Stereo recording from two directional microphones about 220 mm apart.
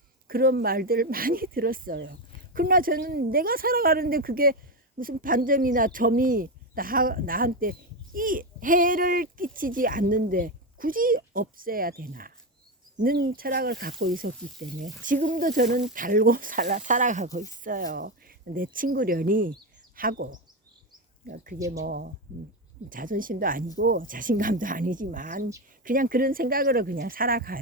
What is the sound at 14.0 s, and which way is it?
Speech, 40° right (ahead or behind).